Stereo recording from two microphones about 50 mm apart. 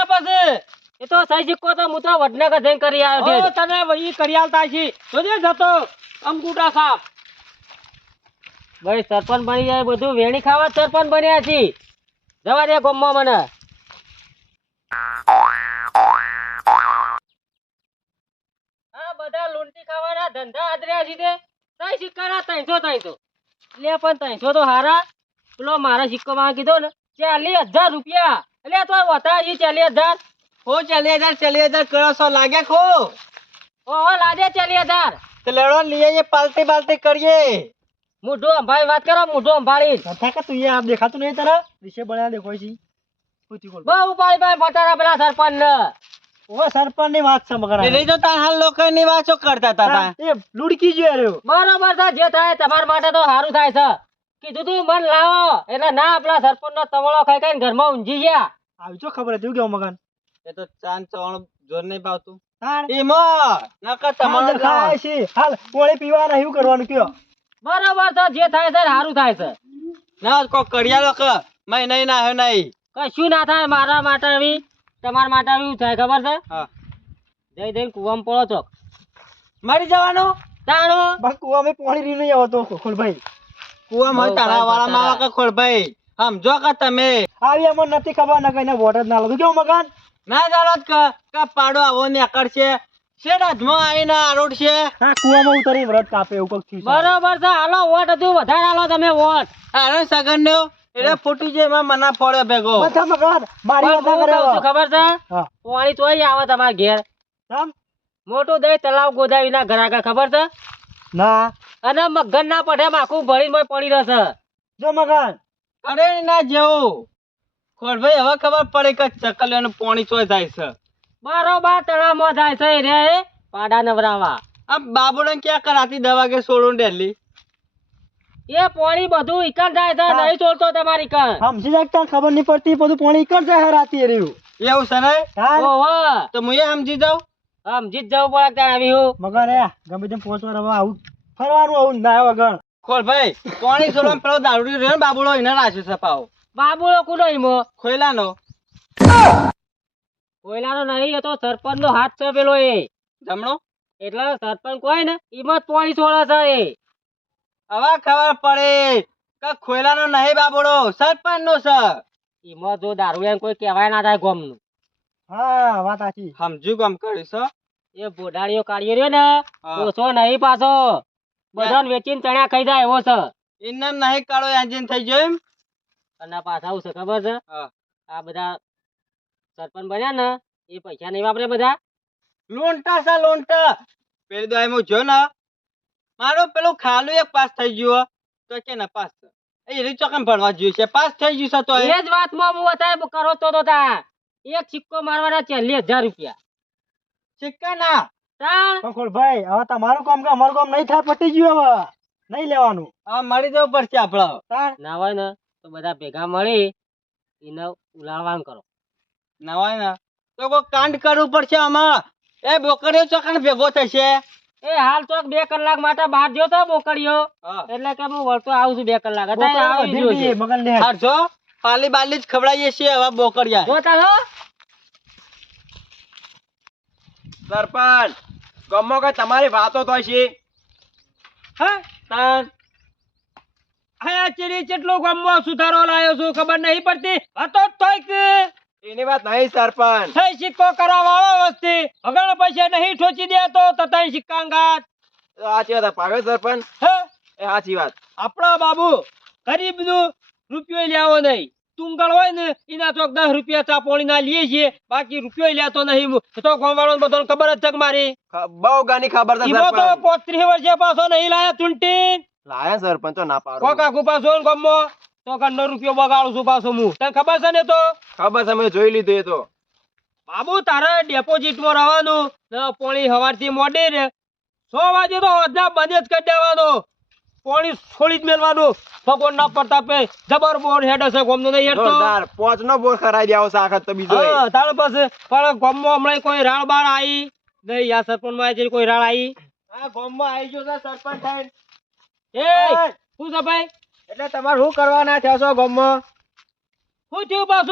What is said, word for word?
પછી એ તો સહી સિક્કો તો હું તો વડનગર જઈને કરી આવ્યો છે તને વહી કરી આલતા છે જોજે જતો અંગૂઠા સાપ ભાઈ સરપંચ બની જાય બધું વેણી ખાવા સરપંચ બન્યા છે જવા દે ગોમમાં મને આ બધા લૂંટી ખાવાના ધંધા આદર્યા છે તે સહી સિક્કાના ત્રણસો ત્રણસો એટલે પણ ત્રણસો તો હારા પેલો મારા સિક્કો માં કીધો ને ચાલીસ હજાર રૂપિયા એટલે તો વતા છે ચાલીસ હજાર હો ચાલીસ હજાર ચાલીસ હજાર કરસો લાગે ખો ઓહો લાગે ચાલીસ હજાર તો લડો લઈએ પાલટી પાલટી કરીએ મુઢો ભાઈ વાત કરો મુઢો અંભાળી કથા કે તું એ આપ દેખાતું નહીં તારા વિશે બળ્યા દેખોય છે પૂછી બોલ બહુ પાઈ ભાઈ ફટારા પેલા સરપંચ ને ઓ સરપંચ ની વાત સમગરા એ તો તાર હાલ લોકો ની વાતો કરતા હતા એ લુડકી જો રહ્યો બરાબર છે જે થાય તમાર માટે તો સારું થાય છે કીધું તું મન લાવો એટલે ના આપલા સરપંચ નો તવળો ખાઈ ખાઈને ઘરમાં ઊંઘી ગયા આવી જો ખબર હતી કે મગન એ તો ચાંદ ચવણ જોર નહીં પાવતું એમાં નકર તમારે ખાય છે હાલ ઓળી પીવાના એવું કરવાનું કયો બરાબર છે જે થાય છે સારું થાય છે ના કો કડિયાલો કે મે નહીં ના હે નહીં કશું ના થાય મારા માટે આવી તમાર માટે આવી થાય ખબર છે હા જઈ જઈને કુવામાં પડો છો મરી જવાનો તાણો બસ કુવામાં પાણી રી નહીં આવતો ખોલભાઈ કુવામાં તાળા વાળા માં કે ખોલભાઈ સમજો કે તમે આવી અમને નથી ખબર ના કઈને વોટર ના લાગુ કેવું મકાન ના જાણો કે કે પાડો આવો ને આકડશે શેડા ધમાં આવીને આરોડ છે હા કુવામાં ઉતરી વ્રત કાપે એવું કોક થયું બરાબર છે હાલો વોટ હતું વધારે હાલો તમે વોટ અરે સગન નો એટલે ફૂટી જે માં મના ફોડ્યો ભેગો બધા મકાન મારી વાત કરે ખબર છે હા પાણી તોય આવે તમાર ઘેર સમ મોટું દઈ તલાવ ગોદાવીના ઘર આગળ ખબર છે ના અને મગન ના પઠે આખું ભરીને પડી રહેશે જો મકાન અરે ના જેવું ખોડભાઈ હવે ખબર પડે કે ચકલિયાનું પાણી ચોય જાય છે બરોબર તળાવમાં જાય છે રે પાડા નવરાવા આ બાબુડે ક્યાં કરાતી દવા કે સોડું ડેલી એ પાણી બધું ઈકણ જાય છે નહીં છોડતો તમારી કણ સમજી શકતા ખબર નહીં પડતી બધું પાણી ઈકણ જાય રાતી રહ્યું એવું છે ને ઓહો તો મુએ સમજી જાવ સમજી જ જવું પડે તાણ આવી હું મગર એ ગમે તેમ પહોંચવા રવા આવું ફરવાનું આવું ના વગર ખોડભાઈ પાણી છોડવા પેલો દારૂડી રહ્યો ને બાબુડો એને રાખ્યો છે પાવ બાબુડો કુનો ઈમો ખોયલાનો કોયલાનો નહીં એ તો સરપંચ નો હાથ છે પેલો એ જમણો એટલે સરપંચ કોઈ ને ઈમત પાણી છોડે છે એ હવે ખબર પડે કે ખોયલાનો નહીં બાબુડો સરપંચ નો છે ઈમત જો દારૂ એમ કોઈ કહેવાય ના થાય ગોમ નું હા વાત સાચી સમજુ ગમ કરીશ એ બોડાળીઓ કાઢી રહ્યો ને ઓછો નહીં પાછો બધાને વેચીને ચણ્યા ખાઈ જાય એવો છે ઇનામ નહીં કાળો એન્જિન થઈ ગયો એમ અને પાછા આવું છે ખબર છે આ બધા સરપંચ બન્યા ને એ પૈસા નહીં વાપરે બધા લોન્ટા સા લોન્ટા પેલી દો એમ જો ને મારો પેલું ખાલું એક પાસ થઈ ગયો તો કે ના પાસ એ રી ચોકમ ભણવા જ્યો છે પાસ થઈ ગયું છે તો એ જ વાતમાં હું બતાય કરો તો તો તા એક સિક્કો મારવાના ચાલીસ હજાર રૂપિયા સિક્કા ના તા ભાઈ હવે તમારું કામ કે અમારું કામ નહીં થાય પટી ગયું હવે નહીં લેવાનું હવે મળી જવું પડશે આપણે ના હોય ને તો બધા ભેગા મળી એને ઉલાળવાનું કરો ના હોય ને તો કોઈ કાંડ કરવું પડશે આમાં એ બોકડીઓ ચોકણ ભેગો થશે એ હાલ ચોક બે કલાક માટે બહાર ગયો તો બોકડીઓ એટલે કે હું વળતો આવું છું બે કલાક જો પાલી બાલી જ ખવડાવીએ છીએ હવે બોકડિયા જો તારો સરપંચ ગમો કે તમારી વાતો તો છે હા તાન આ ચીરી કેટલો ગમો સુધારો લાયો છું ખબર નહીં પડતી હતો તોય કે એની વાત નહીં સરપંચ સહી સિક્કો કરાવવા વસ્તી અગળ પૈસા નહીં ઠોચી દે તો તતાઈ સિક્કાંગાત સાચી વાત પાવે સરપંચ હે એ સાચી વાત આપણા બાબુ ગરીબ નું રૂપિયો લેવો નહીં તુંગળ હોય ને એના તો દસ રૂપિયા ચા પાણી ના લઈએ છીએ બાકી રૂપિયો લેતો નહીં તો ગામવાળો બધાને ખબર જ છે મારી બહુ ગાની ખબર છે સરપંચ તો પોત્રીસ વર્ષે પાછો નહીં લાયા તુંટી લાયા સરપંચ તો ના પાડો કો કાકુ પાછો ગમો તો કંડો રૂપિયો બગાડું છું પાછો હું તને ખબર છે ને તો ખબર છે મેં જોઈ લીધું એ તો બાબુ તારે ડેપોઝિટ માં રહેવાનું પાણી સવારથી મોડી ને સો વાગે તો અધા બંધ જ કરી દેવાનો પાણી છોડી જ મેળવાનું ભગવાન ના પ્રતાપે જબર બોર હેડ છે ગોમનો નહીં હેડતો પોચ નો બોર ખરાઈ દેવો સાખત તો બીજો હા તાર પાસે પણ ગોમમાં હમણાં કોઈ રાળ બાર આવી નહીં યા સરપંચ માં આવી કોઈ રાળ આવી હા ગોમમાં આવી ગયો છે સરપંચ થાય એ શું છે ભાઈ એટલે તમારે શું કરવાના થયો છો ગોમમાં શું થયું પાછું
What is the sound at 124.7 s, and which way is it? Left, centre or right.
Speech, centre.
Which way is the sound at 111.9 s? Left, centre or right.
Centre.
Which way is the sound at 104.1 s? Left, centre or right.
Right.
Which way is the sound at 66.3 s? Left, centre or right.
Right.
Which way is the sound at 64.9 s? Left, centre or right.
Right.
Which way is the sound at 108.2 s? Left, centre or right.
Right.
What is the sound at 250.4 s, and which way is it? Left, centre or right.
Speech, centre.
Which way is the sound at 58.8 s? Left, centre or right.
Right.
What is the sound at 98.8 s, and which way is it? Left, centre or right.
Speech, centre.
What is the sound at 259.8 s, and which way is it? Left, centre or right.
A man's voice, left.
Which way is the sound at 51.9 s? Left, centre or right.
Left.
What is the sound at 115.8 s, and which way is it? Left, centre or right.
A man's voice, left.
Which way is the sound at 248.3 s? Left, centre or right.
Left.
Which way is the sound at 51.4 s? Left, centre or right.
Left.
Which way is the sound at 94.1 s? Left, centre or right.
Centre.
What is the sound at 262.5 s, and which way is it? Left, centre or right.
Speech, right.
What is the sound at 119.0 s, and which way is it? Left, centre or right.
Speech, centre.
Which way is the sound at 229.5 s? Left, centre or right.
Right.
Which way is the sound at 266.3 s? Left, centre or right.
Centre.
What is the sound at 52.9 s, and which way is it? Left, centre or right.
Speech, centre.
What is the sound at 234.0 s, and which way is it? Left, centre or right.
A man's voice, centre.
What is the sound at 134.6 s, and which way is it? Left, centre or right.
A man's voice, left.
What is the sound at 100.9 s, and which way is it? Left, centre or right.
Speech, left.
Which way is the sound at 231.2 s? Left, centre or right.
Centre.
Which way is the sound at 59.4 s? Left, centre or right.
Right.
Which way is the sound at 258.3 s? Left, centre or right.
Right.